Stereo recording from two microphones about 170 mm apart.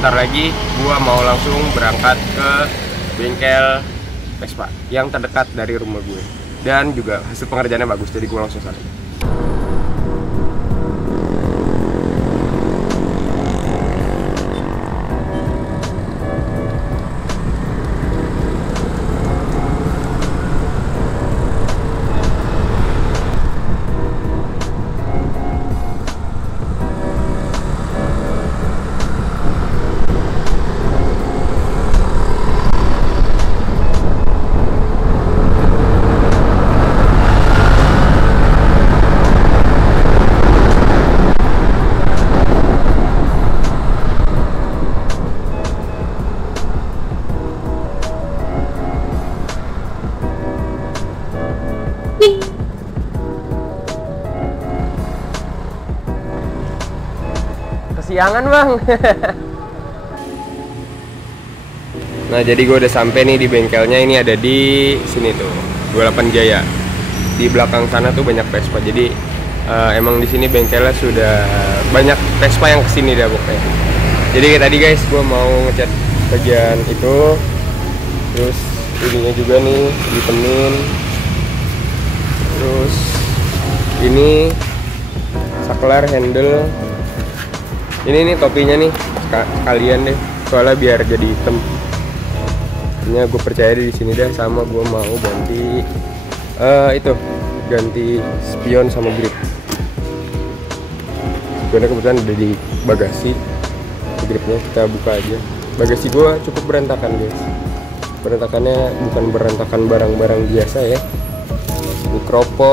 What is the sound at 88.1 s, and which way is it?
Speech, 5° left (ahead or behind).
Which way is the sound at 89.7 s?
15° left (ahead or behind).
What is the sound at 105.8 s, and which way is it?
Speech, 15° left (ahead or behind).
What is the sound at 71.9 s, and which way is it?
Speech, 5° right (ahead or behind).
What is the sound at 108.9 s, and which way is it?
Speech, centre (ahead or behind).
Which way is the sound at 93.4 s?
15° left (ahead or behind).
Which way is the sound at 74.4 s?
5° right (ahead or behind).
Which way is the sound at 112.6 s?
25° left (ahead or behind).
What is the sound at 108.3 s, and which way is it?
Speech, 15° left (ahead or behind).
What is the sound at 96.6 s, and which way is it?
Speech, 10° left (ahead or behind).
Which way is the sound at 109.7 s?
20° left (ahead or behind).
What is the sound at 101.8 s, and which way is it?
Speech, 5° left (ahead or behind).